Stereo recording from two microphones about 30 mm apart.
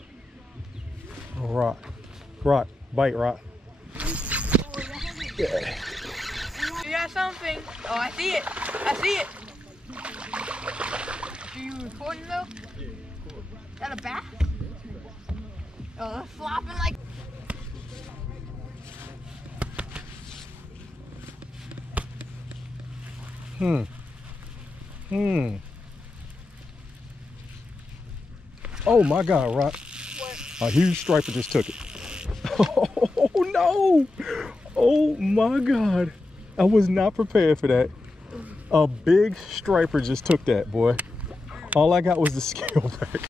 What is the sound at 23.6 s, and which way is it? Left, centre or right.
Speech, right.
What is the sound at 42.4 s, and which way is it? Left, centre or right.
Speech, centre.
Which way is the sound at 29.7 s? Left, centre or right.
Right.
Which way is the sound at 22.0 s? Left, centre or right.
Right.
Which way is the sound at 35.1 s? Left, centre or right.
Centre.